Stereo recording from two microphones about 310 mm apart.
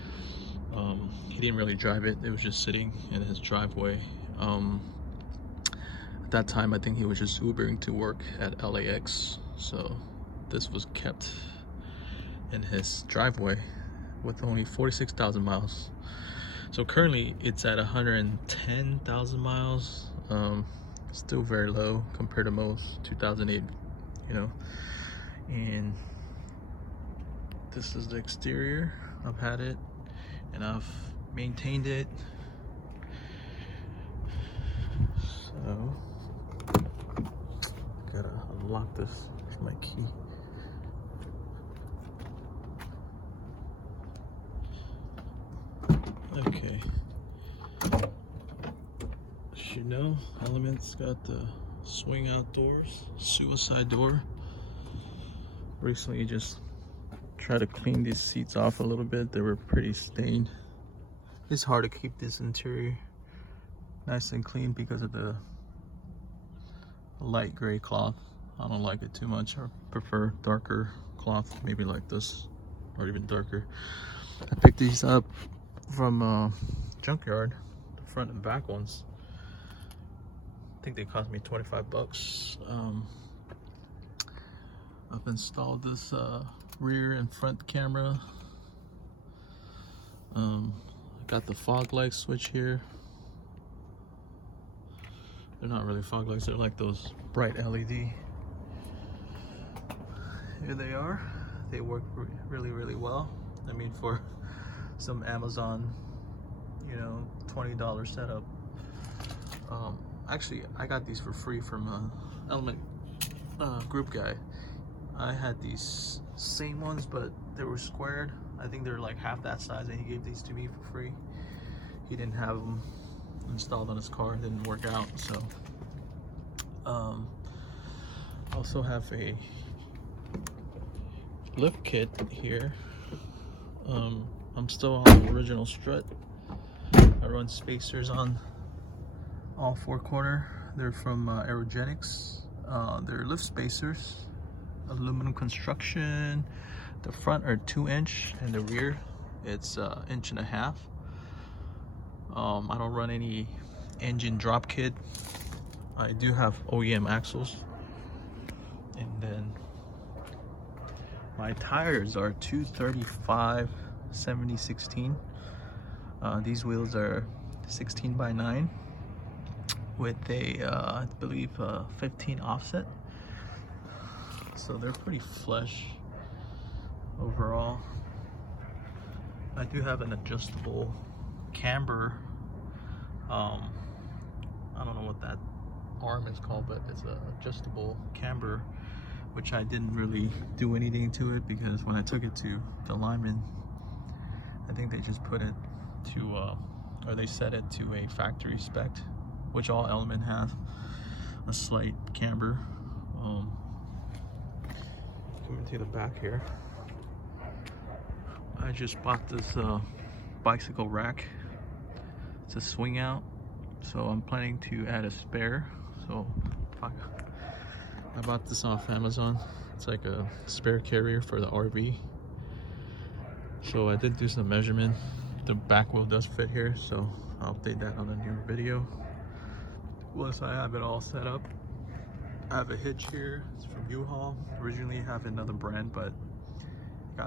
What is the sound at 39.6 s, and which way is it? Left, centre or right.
Speech, centre.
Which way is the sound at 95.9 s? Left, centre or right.
Centre.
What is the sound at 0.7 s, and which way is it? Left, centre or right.
Speech, centre.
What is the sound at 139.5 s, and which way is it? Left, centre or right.
Speech, centre.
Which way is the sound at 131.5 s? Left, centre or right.
Centre.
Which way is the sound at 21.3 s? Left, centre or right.
Centre.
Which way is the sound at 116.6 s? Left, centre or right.
Centre.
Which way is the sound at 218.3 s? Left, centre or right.
Centre.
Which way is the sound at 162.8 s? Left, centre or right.
Centre.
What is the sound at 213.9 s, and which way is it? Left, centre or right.
Speech, centre.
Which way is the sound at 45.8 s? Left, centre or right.
Centre.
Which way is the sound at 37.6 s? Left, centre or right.
Centre.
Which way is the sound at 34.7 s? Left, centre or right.
Centre.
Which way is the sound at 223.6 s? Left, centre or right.
Centre.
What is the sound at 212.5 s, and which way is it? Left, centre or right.
Speech, centre.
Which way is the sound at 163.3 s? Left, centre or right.
Centre.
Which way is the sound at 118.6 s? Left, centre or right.
Centre.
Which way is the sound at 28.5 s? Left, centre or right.
Centre.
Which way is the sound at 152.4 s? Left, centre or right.
Centre.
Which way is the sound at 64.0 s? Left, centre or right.
Centre.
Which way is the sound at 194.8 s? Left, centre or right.
Centre.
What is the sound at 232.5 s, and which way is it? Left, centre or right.
Speech, centre.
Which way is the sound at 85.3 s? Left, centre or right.
Centre.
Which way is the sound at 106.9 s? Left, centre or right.
Centre.